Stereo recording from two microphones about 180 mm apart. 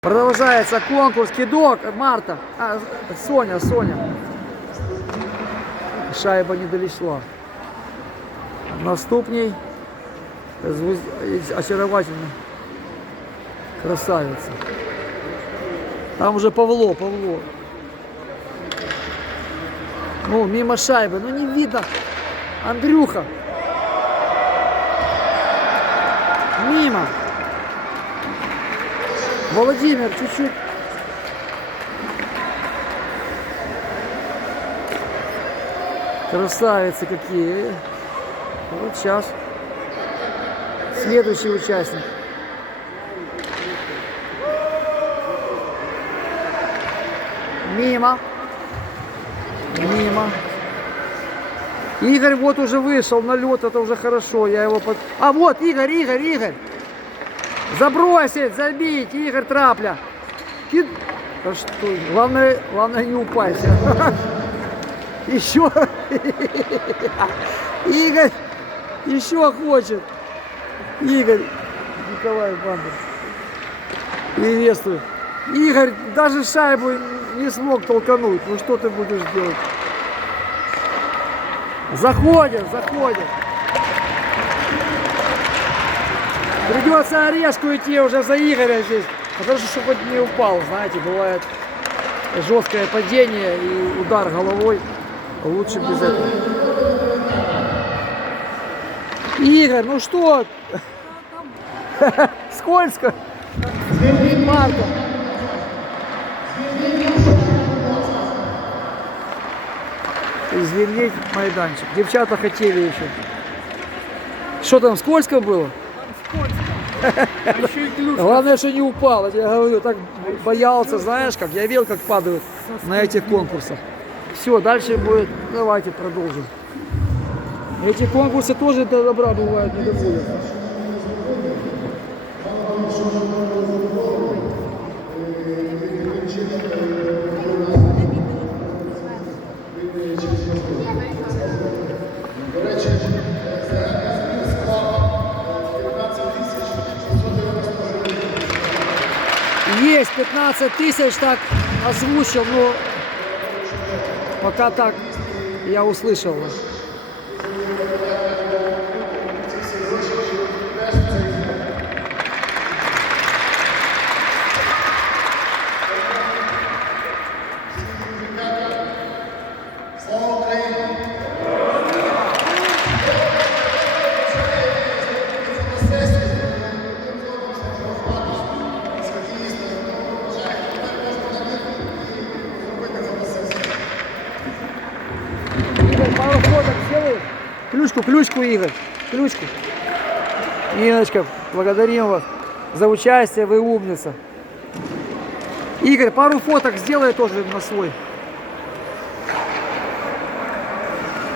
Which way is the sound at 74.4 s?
20° left (ahead or behind).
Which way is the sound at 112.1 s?
5° right (ahead or behind).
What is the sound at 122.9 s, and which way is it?
Speech, 15° right (ahead or behind).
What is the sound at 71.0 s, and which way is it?
A man's voice, 15° left (ahead or behind).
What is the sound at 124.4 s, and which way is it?
Speech, 5° right (ahead or behind).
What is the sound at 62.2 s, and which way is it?
A man's voice, 10° left (ahead or behind).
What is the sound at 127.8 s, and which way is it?
Speech, 30° left (ahead or behind).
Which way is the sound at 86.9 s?
10° right (ahead or behind).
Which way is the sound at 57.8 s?
10° left (ahead or behind).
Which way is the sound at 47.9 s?
10° left (ahead or behind).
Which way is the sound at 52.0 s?
10° left (ahead or behind).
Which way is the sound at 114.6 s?
5° right (ahead or behind).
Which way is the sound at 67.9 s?
15° left (ahead or behind).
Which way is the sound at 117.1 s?
5° left (ahead or behind).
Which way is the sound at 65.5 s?
20° left (ahead or behind).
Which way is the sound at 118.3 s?
25° left (ahead or behind).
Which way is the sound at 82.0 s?
10° right (ahead or behind).